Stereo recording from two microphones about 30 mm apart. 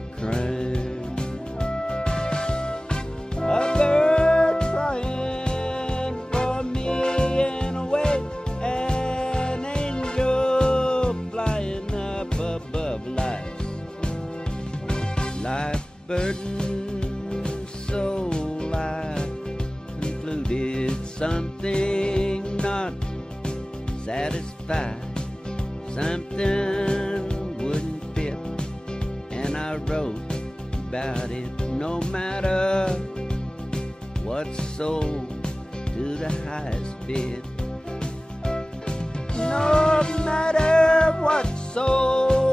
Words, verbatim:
crying, a bird crying for me, and away an angel flying up above life. Life burdened soul, I concluded something not satisfied, something wouldn't fit, and I wrote about it. No matter what sold to the highest bid, no matter what sold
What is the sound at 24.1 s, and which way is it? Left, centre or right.
Music, left.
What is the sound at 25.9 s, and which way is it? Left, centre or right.
Music, left.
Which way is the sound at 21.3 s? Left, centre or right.
Left.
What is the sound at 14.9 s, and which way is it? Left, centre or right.
Music, left.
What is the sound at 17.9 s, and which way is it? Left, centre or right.
Music, left.